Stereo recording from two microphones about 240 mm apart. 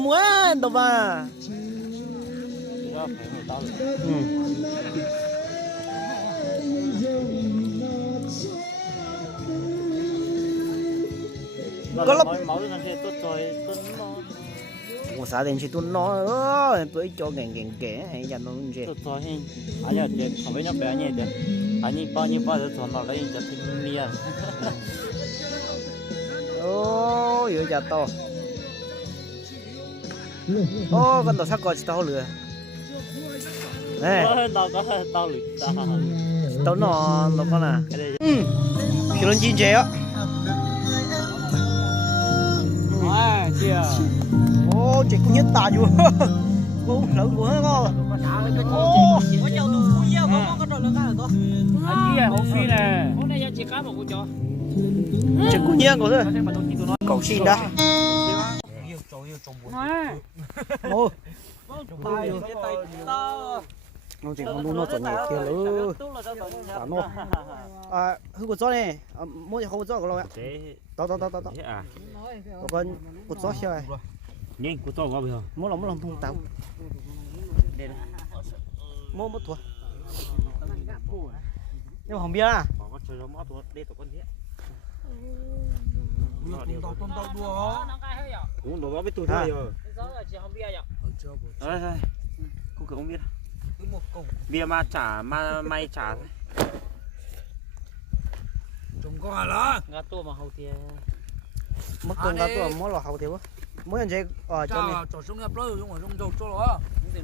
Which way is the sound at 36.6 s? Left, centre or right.
Centre.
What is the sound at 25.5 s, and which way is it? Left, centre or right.
Music, left.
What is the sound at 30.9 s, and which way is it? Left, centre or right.
Speech, centre.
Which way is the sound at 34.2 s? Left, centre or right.
Left.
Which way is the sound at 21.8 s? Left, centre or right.
Left.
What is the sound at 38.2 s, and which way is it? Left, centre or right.
Music, centre.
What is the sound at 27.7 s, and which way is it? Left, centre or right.
Speech, centre.